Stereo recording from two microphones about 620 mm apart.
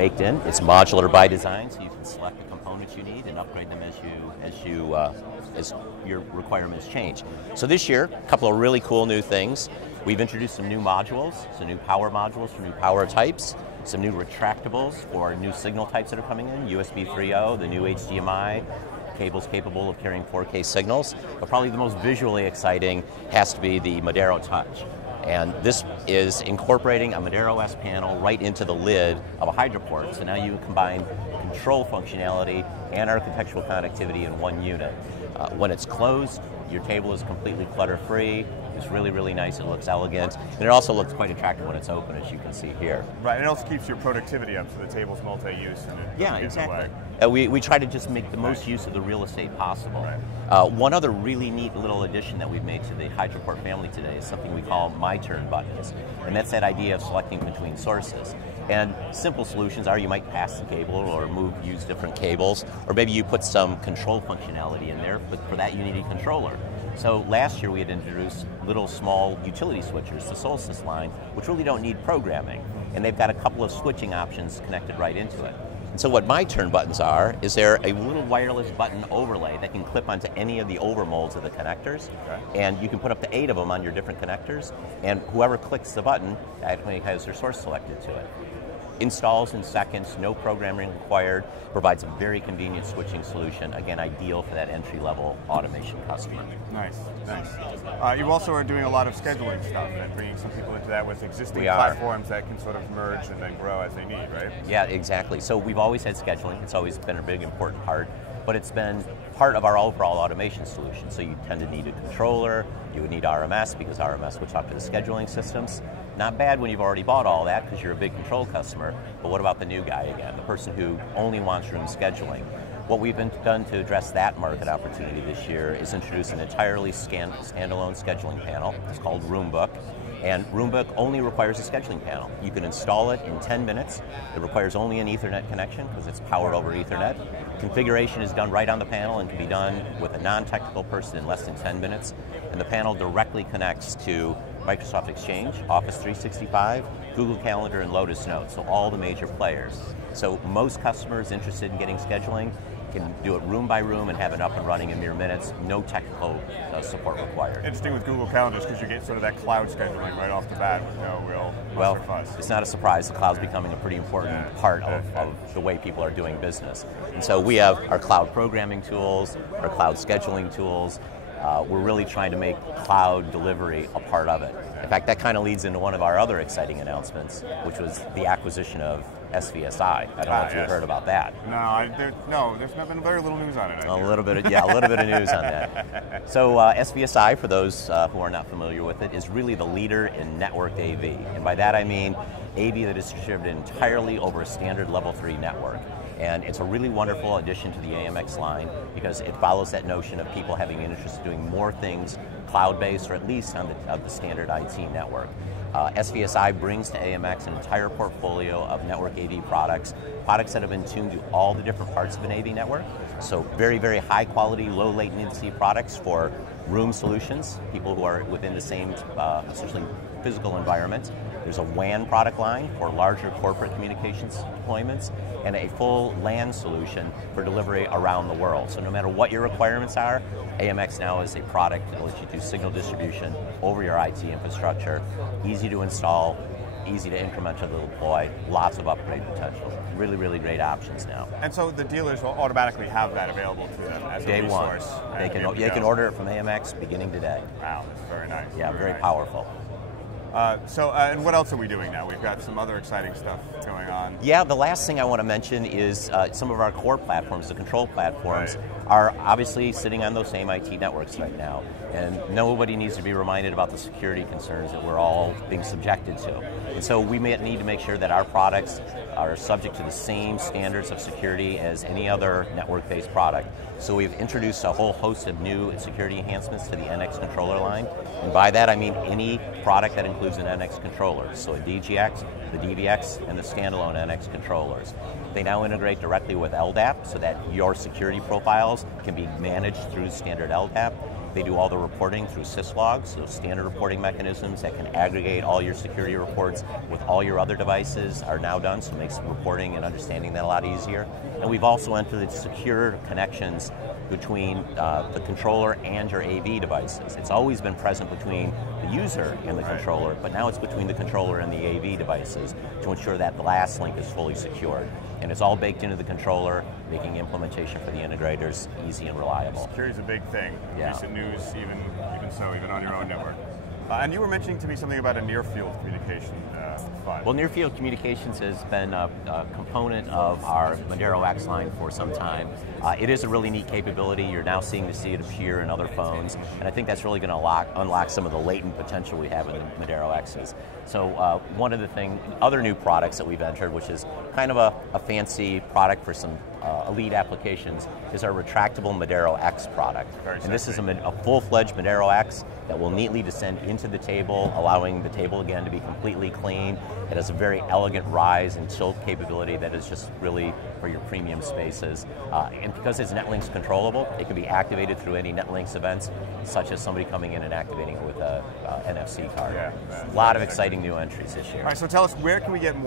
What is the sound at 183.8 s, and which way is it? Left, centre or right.
Speech, left.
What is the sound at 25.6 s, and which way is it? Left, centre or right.
Speech, left.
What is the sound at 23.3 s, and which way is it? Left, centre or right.
Speech, left.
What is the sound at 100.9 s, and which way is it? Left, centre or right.
Speech, right.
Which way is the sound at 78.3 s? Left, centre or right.
Left.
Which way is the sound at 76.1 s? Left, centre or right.
Left.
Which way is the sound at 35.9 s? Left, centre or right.
Left.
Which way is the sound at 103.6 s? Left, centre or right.
Right.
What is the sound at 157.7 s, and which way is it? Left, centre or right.
Speech, right.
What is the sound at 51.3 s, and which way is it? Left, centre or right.
Speech, left.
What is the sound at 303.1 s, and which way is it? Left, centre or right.
Speech, left.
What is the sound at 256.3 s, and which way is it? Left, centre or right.
Speech, left.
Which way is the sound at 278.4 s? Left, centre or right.
Left.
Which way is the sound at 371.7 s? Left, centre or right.
Right.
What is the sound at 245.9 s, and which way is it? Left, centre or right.
Speech, left.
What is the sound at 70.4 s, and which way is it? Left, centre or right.
Speech, left.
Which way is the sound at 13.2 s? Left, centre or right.
Left.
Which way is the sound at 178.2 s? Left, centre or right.
Left.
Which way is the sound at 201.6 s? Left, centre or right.
Left.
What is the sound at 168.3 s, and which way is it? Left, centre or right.
Speech, left.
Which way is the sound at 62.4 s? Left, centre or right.
Left.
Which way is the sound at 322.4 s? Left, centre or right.
Right.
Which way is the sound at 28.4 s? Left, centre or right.
Left.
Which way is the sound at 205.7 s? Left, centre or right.
Left.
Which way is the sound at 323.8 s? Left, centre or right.
Right.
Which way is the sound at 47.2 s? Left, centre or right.
Left.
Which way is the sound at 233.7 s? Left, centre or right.
Left.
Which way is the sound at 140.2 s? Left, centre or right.
Left.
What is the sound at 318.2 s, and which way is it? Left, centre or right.
Speech, left.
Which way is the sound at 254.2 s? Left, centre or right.
Left.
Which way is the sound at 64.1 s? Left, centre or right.
Left.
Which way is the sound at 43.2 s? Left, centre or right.
Right.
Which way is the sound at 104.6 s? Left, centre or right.
Left.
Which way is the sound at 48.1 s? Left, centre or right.
Left.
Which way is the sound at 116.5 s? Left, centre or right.
Left.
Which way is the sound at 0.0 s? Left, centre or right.
Left.